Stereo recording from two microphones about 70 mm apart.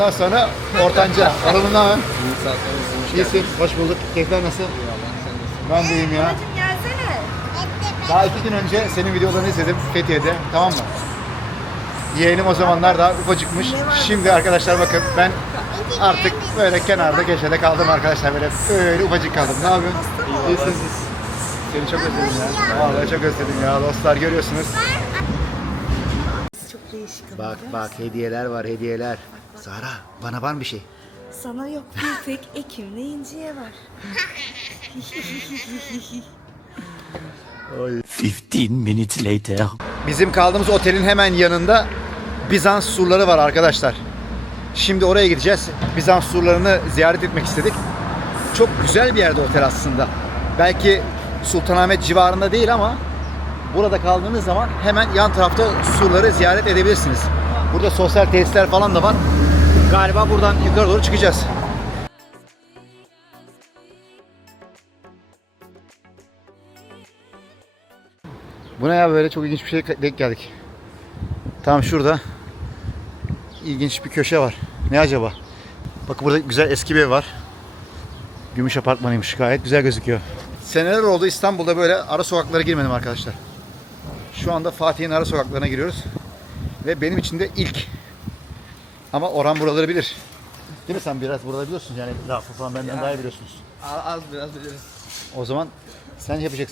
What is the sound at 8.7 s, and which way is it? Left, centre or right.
Speech, centre.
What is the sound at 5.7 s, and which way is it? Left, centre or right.
Speech, centre.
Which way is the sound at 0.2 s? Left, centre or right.
Centre.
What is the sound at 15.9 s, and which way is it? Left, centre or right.
Speech, centre.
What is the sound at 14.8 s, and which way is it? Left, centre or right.
Speech, centre.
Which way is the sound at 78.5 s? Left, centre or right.
Centre.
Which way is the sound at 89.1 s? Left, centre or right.
Centre.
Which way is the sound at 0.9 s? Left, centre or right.
Centre.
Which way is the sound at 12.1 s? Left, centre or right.
Centre.